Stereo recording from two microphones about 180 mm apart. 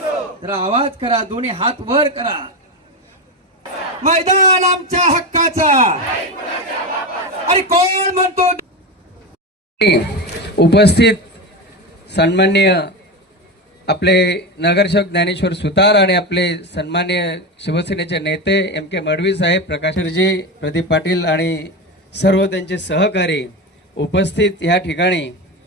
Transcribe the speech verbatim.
जरा आवाज करा, दोन्ही हात वर करा. मैदान आमच्या हक्काचा. अरे कोण म्हणतो. उपस्थित सन्माननीय आपले नगरसेवक ज्ञानेश्वर सुतार आणि आपले सन्माननीय शिवसेनेचे नेते एम के मडवी साहेब, प्रकाशजी, प्रदीप पाटील आणि सर्व त्यांचे सहकारी उपस्थित या ठिकाणी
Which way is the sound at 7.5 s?
35° right (ahead or behind).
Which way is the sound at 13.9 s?
70° left (ahead or behind).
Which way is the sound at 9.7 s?
65° left (ahead or behind).